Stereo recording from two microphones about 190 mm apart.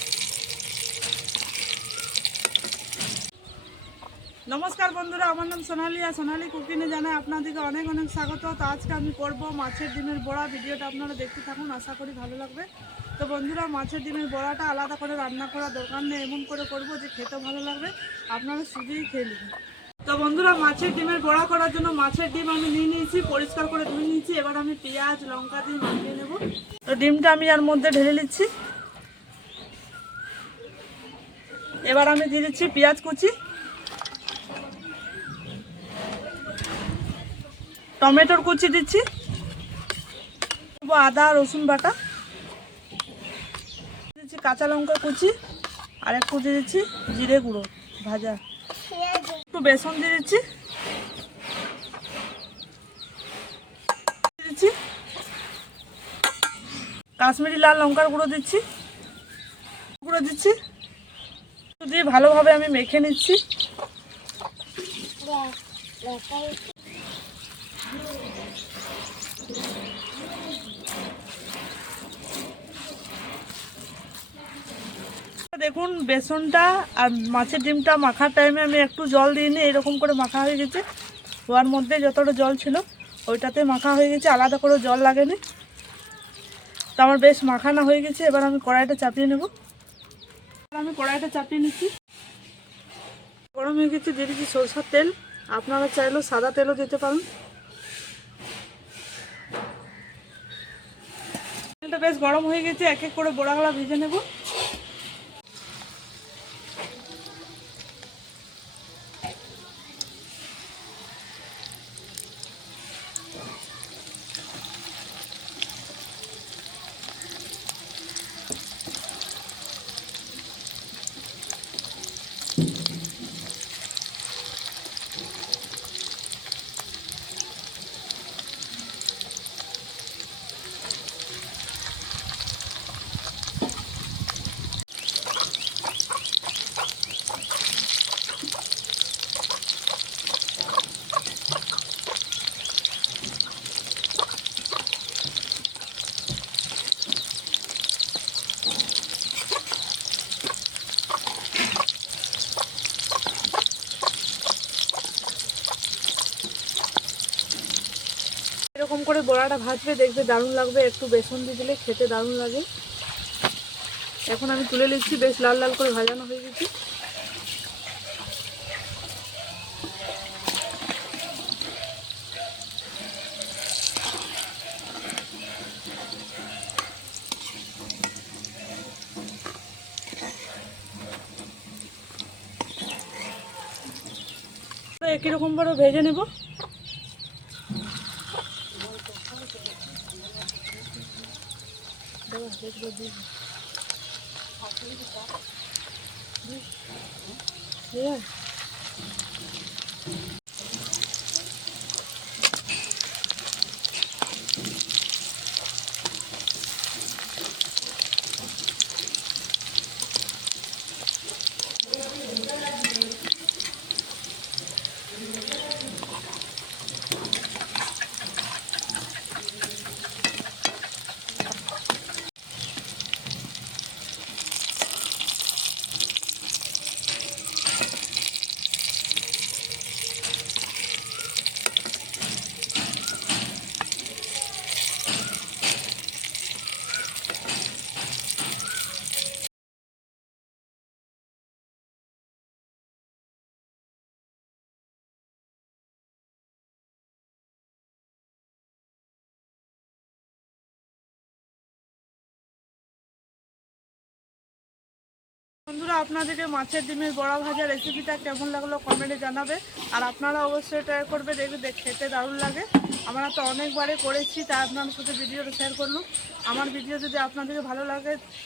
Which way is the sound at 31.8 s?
15° right (ahead or behind).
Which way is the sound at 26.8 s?
10° right (ahead or behind).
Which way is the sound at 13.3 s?
15° right (ahead or behind).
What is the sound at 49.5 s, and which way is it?
Speech, 10° right (ahead or behind).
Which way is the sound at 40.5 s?
15° right (ahead or behind).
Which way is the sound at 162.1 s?
15° left (ahead or behind).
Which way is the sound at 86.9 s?
10° right (ahead or behind).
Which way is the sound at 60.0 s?
20° right (ahead or behind).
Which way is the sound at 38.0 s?
15° right (ahead or behind).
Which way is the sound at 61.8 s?
10° right (ahead or behind).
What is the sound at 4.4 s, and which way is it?
Speech, 15° right (ahead or behind).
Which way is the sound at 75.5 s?
10° right (ahead or behind).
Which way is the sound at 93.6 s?
10° right (ahead or behind).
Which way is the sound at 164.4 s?
15° left (ahead or behind).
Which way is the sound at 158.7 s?
10° left (ahead or behind).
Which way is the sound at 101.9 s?
5° right (ahead or behind).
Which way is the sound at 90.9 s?
5° left (ahead or behind).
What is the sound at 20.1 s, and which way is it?
Speech, 20° right (ahead or behind).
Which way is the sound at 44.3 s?
20° right (ahead or behind).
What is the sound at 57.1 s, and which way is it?
Speech, 10° right (ahead or behind).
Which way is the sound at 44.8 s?
20° right (ahead or behind).